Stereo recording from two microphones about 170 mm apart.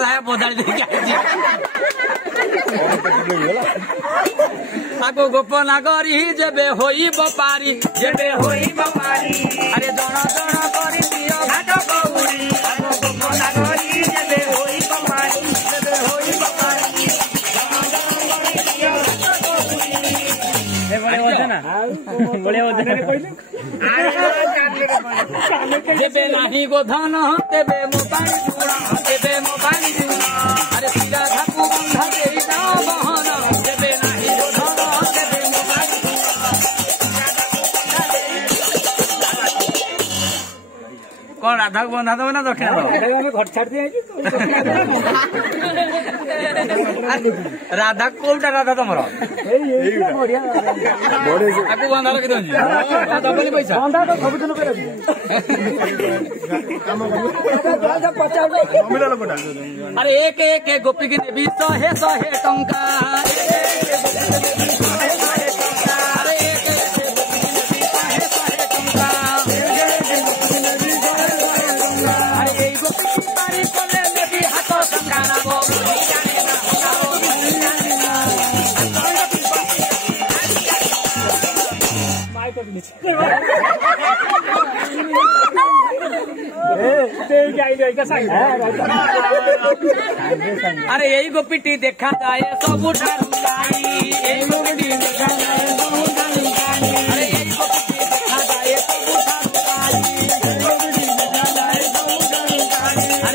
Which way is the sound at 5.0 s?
20° right (ahead or behind).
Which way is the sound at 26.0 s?
40° right (ahead or behind).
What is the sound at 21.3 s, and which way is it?
A man's voice, 65° left (ahead or behind).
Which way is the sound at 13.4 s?
Centre (ahead or behind).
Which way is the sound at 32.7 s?
20° right (ahead or behind).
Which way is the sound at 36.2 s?
20° left (ahead or behind).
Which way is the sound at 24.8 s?
30° left (ahead or behind).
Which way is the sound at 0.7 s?
35° right (ahead or behind).